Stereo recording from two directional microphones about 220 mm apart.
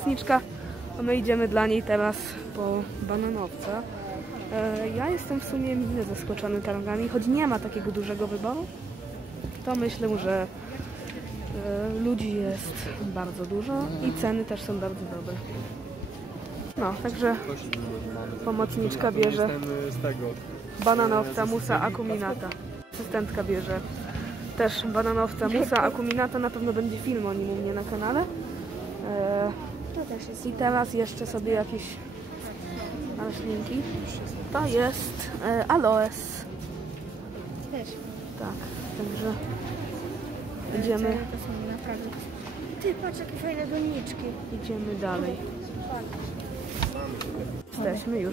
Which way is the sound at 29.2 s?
20° right (ahead or behind).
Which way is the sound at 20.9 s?
20° right (ahead or behind).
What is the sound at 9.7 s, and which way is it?
A woman's voice, centre (ahead or behind).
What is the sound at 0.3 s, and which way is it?
A woman's voice, centre (ahead or behind).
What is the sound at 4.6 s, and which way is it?
A woman's voice, 5° right (ahead or behind).